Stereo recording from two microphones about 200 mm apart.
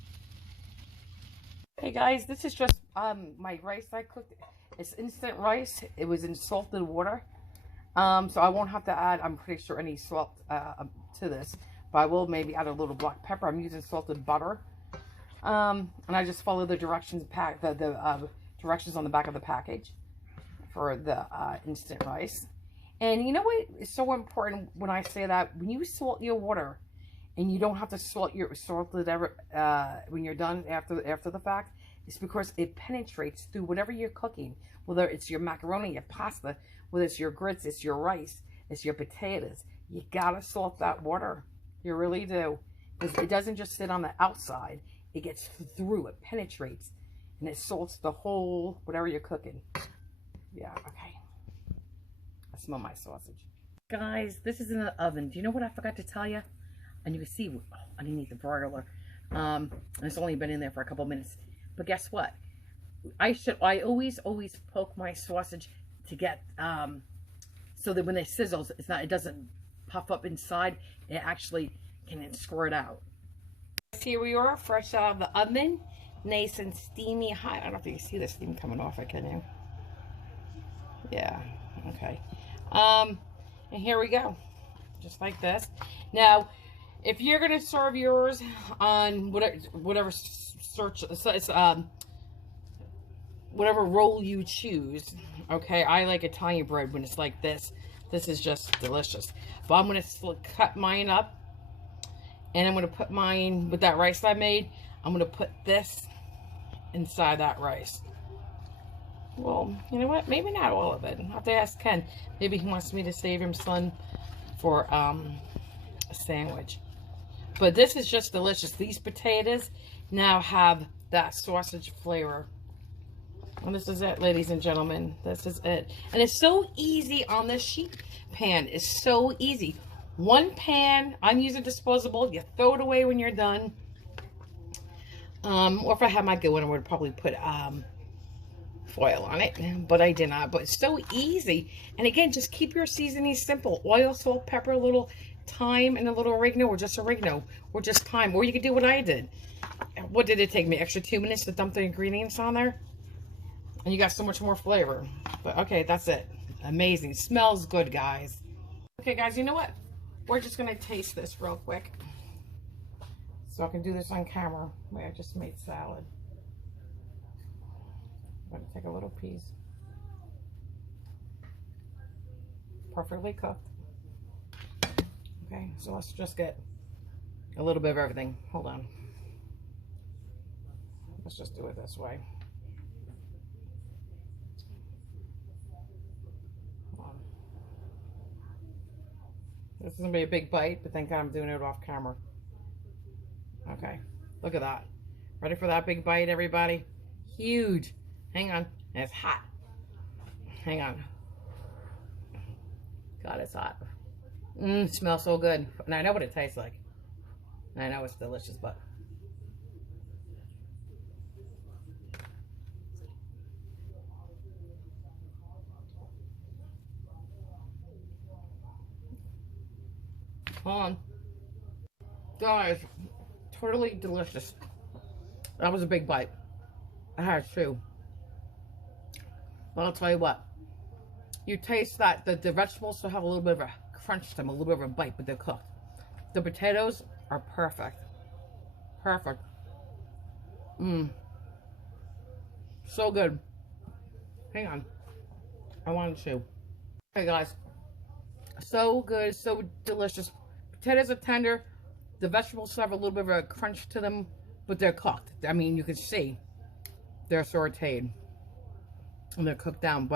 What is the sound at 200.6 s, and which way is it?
A man's voice, 50° left (ahead or behind).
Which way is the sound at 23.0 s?
10° left (ahead or behind).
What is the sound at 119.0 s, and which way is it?
Speech, 45° left (ahead or behind).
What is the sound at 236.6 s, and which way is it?
Speech, 50° left (ahead or behind).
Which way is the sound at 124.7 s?
50° left (ahead or behind).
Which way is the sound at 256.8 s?
50° left (ahead or behind).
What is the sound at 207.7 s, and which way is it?
A man's voice, 50° left (ahead or behind).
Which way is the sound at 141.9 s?
40° left (ahead or behind).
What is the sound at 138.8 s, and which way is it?
Speech, 40° left (ahead or behind).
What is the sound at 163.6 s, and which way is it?
Speech, 50° left (ahead or behind).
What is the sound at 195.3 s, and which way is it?
A man's voice, 50° left (ahead or behind).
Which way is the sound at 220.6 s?
45° left (ahead or behind).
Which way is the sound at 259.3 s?
50° left (ahead or behind).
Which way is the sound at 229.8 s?
45° left (ahead or behind).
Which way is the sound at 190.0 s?
55° left (ahead or behind).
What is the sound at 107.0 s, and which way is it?
Speech, 45° left (ahead or behind).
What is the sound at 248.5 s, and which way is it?
Speech, 50° left (ahead or behind).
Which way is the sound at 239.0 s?
45° left (ahead or behind).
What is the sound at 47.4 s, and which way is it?
Speech, 5° left (ahead or behind).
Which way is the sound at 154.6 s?
45° left (ahead or behind).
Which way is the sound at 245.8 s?
40° left (ahead or behind).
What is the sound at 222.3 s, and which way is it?
Speech, 40° left (ahead or behind).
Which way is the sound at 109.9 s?
45° left (ahead or behind).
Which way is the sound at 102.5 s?
40° left (ahead or behind).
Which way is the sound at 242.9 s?
45° left (ahead or behind).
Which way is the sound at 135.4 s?
40° left (ahead or behind).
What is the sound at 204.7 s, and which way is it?
A man's voice, 45° left (ahead or behind).